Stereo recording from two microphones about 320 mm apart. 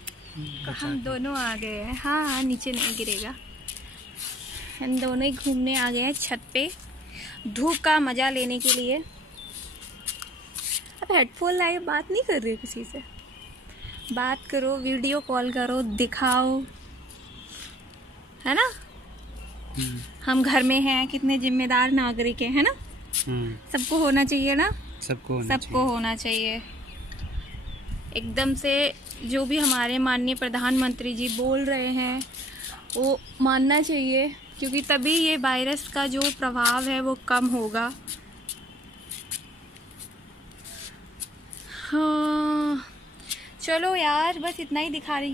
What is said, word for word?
तो हम दोनों आ गए हैं। हाँ हाँ नीचे नहीं गिरेगा। हम दोनों ही घूमने आ गए हैं छत पे धूप का मज़ा लेने के लिए। अब हेडफोन लाए बात नहीं कर रही किसी से, बात करो, वीडियो कॉल करो, दिखाओ, है ना। हम घर में हैं, कितने जिम्मेदार नागरिक हैं, है ना। सबको होना चाहिए ना, सबको सबको होना चाहिए। एकदम से जो भी हमारे माननीय प्रधानमंत्री जी बोल रहे हैं वो मानना चाहिए, क्योंकि तभी ये वायरस का जो प्रभाव है वो कम होगा। हाँ चलो यार, बस इतना ही दिखा रही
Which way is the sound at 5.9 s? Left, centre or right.
Centre.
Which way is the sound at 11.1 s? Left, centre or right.
Centre.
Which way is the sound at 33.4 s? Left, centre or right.
Centre.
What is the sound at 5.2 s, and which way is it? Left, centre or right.
Speech, right.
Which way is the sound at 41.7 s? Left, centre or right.
Centre.